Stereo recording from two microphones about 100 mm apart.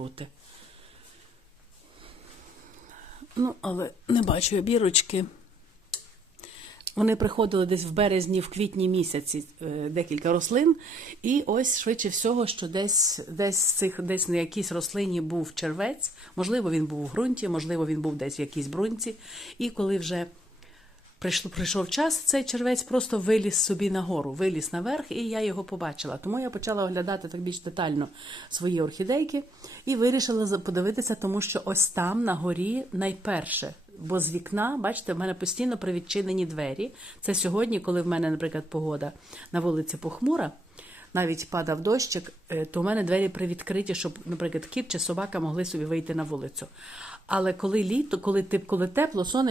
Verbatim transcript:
Ну, але не бачу я бірочки. Вони приходили десь в березні, в квітні місяці декілька рослин. І ось, швидше всього, що десь, десь, цих, десь на якійсь рослині був червець. Можливо, він був у ґрунті, можливо, він був десь в якійсь бруньці. І коли вже прийшов, прийшов час, цей червець просто виліз собі нагору, виліз наверх, і я його побачила. Тому я почала оглядати так більш детально свої орхідейки і вирішила подивитися, тому що ось там на горі найперше. Бо з вікна, бачите, в мене постійно привідчинені двері. Це сьогодні, коли в мене, наприклад, погода на вулиці похмура, навіть падав дощик, то в мене двері привідкриті, щоб, наприклад, кіт чи собака могли собі вийти на вулицю. Але коли літо, коли, коли тепло, сонечко,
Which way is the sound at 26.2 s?
25° right (ahead or behind).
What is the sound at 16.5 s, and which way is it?
Speech, 5° right (ahead or behind).